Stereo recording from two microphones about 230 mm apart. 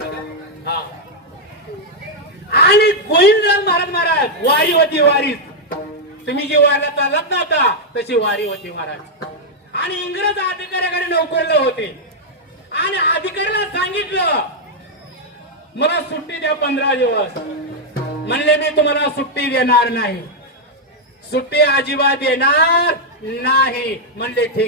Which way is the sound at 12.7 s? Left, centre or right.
Left.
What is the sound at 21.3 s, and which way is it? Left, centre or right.
A man's voice, left.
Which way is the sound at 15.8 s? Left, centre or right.
Left.